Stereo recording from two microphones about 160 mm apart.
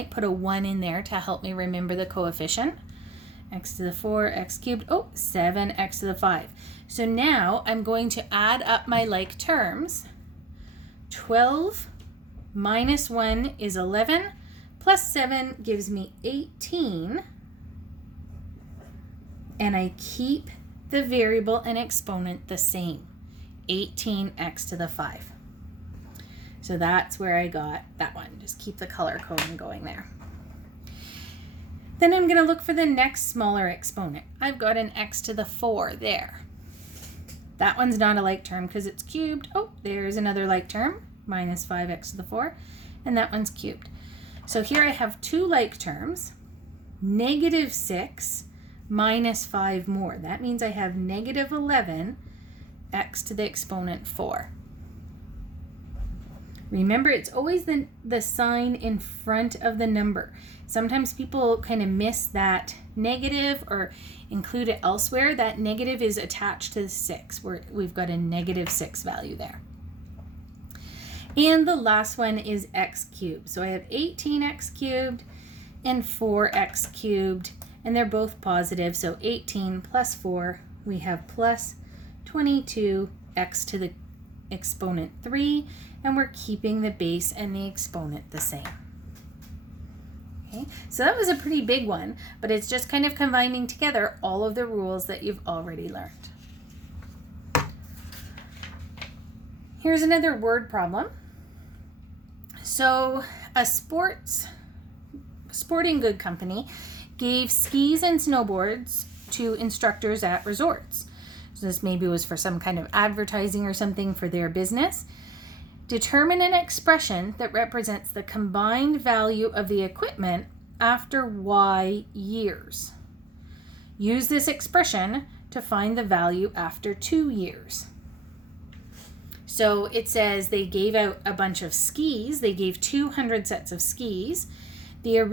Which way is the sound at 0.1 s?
40° right (ahead or behind).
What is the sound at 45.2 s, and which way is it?
A woman's voice, 40° right (ahead or behind).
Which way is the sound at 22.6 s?
35° right (ahead or behind).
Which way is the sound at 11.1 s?
40° right (ahead or behind).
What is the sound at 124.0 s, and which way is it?
A woman's voice, 30° right (ahead or behind).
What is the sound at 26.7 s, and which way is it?
Speech, 40° right (ahead or behind).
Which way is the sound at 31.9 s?
45° right (ahead or behind).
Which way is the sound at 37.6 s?
40° right (ahead or behind).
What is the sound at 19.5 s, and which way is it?
A woman's voice, 50° right (ahead or behind).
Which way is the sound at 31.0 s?
30° right (ahead or behind).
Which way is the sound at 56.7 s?
50° right (ahead or behind).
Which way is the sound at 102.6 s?
25° right (ahead or behind).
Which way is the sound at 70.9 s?
40° right (ahead or behind).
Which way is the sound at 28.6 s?
20° right (ahead or behind).